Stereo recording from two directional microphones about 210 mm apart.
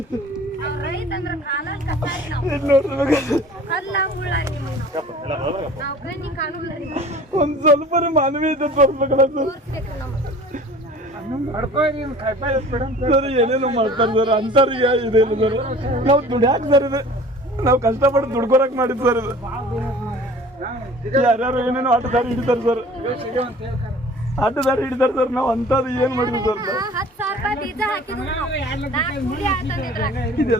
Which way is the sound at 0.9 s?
50° left (ahead or behind).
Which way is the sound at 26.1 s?
20° right (ahead or behind).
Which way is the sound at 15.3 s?
25° right (ahead or behind).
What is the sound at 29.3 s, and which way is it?
Speech, 35° left (ahead or behind).